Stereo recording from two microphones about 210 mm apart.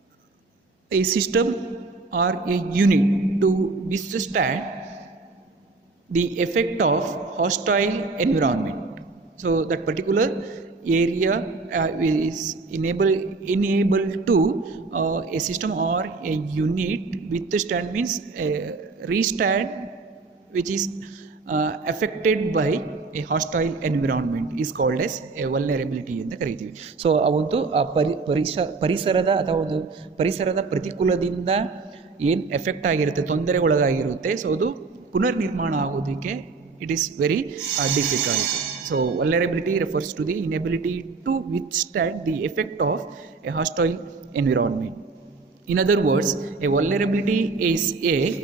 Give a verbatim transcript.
a system or a unit to withstand the effect of hostile environment. So that particular area uh, is enable enable to uh, a system or a unit withstand means a restand which is uh, affected by a hostile environment is called as a vulnerability ಅಂತ ಕರೀತೀವಿ. So ಅವೊಂದು ಪರಿ ಪರಿಸ ಪರಿಸರದ ಅಥವಾ ಒಂದು ಪರಿಸರದ ಪ್ರತಿಕೂಲದಿಂದ ಏನು effect ಆಗಿರುತ್ತೆ, ತೊಂದರೆಗೊಳಗಾಗಿರುತ್ತೆ, so ಅದು ಪುನರ್ನಿರ್ಮಾಣ ಆಗೋದಕ್ಕೆ it is very difficult. So vulnerability refers to the inability to withstand the effect of a hostile environment. In other words, a vulnerability is a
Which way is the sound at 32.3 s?
35° right (ahead or behind).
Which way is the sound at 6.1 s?
35° right (ahead or behind).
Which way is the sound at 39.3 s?
40° right (ahead or behind).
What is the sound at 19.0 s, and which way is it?
A man's voice, 40° right (ahead or behind).